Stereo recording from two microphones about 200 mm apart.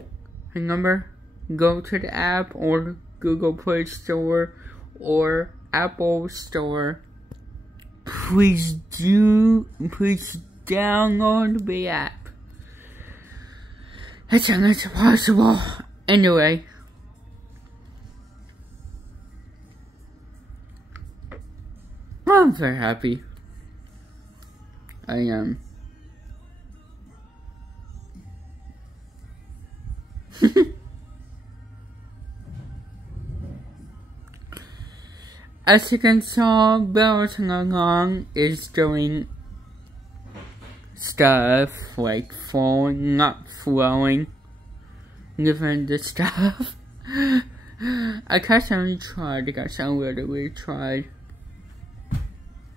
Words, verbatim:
Remember, go to the app or Google Play Store or Apple Store. Please do, please download the app as soon as possible. Anyway, I'm very happy. I am. As you can see, Bouncing Along is doing stuff like flowing, not flowing, given the stuff. I constantly tried, I constantly literally tried.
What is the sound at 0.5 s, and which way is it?
Speech, 15° right (ahead or behind).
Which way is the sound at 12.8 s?
10° right (ahead or behind).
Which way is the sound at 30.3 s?
20° right (ahead or behind).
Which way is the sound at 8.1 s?
10° right (ahead or behind).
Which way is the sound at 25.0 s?
20° right (ahead or behind).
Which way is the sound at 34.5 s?
20° right (ahead or behind).